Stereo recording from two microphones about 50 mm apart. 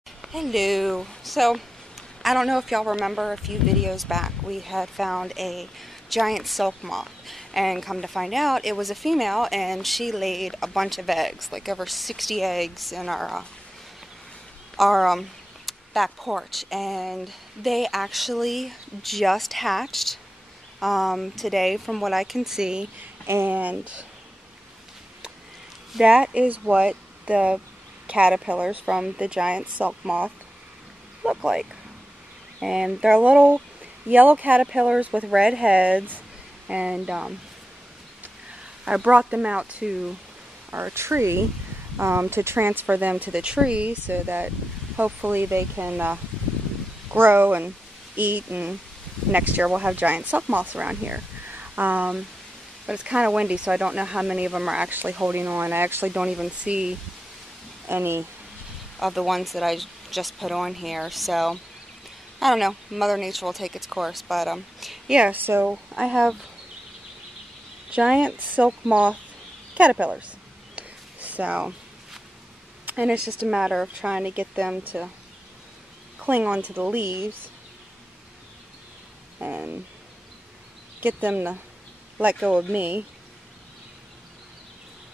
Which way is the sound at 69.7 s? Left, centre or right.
Right.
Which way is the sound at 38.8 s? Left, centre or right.
Right.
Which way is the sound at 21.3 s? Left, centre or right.
Centre.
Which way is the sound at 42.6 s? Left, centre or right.
Right.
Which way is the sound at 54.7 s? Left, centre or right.
Right.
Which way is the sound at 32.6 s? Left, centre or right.
Centre.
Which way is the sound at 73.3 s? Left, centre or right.
Centre.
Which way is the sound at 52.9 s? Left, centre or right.
Right.